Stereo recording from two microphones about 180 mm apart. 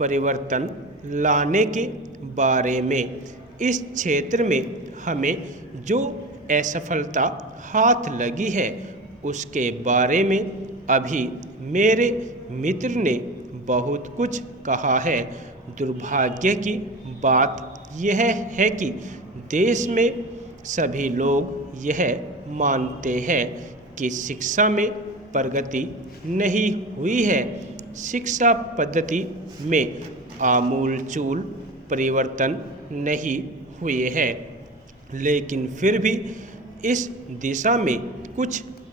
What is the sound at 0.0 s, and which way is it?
A man's voice, 45° right (ahead or behind).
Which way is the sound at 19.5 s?
45° right (ahead or behind).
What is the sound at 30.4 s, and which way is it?
A man's voice, 45° right (ahead or behind).